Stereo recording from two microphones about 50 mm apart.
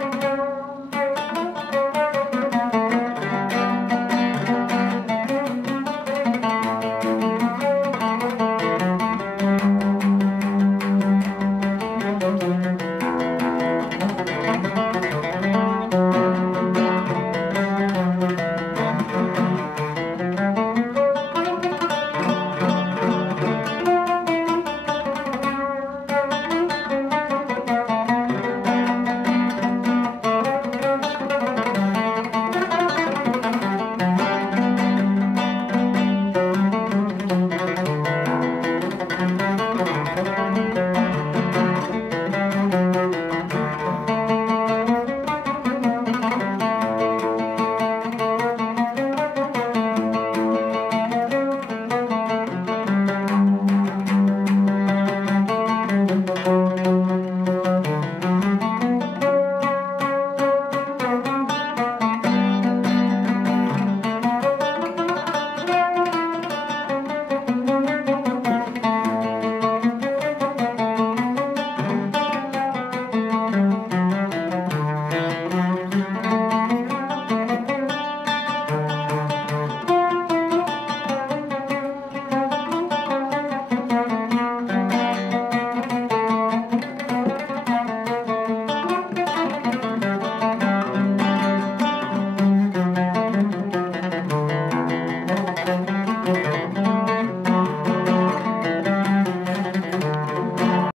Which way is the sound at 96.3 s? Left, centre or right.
Centre.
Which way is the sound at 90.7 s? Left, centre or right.
Centre.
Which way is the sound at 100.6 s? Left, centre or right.
Centre.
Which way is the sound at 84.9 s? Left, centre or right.
Centre.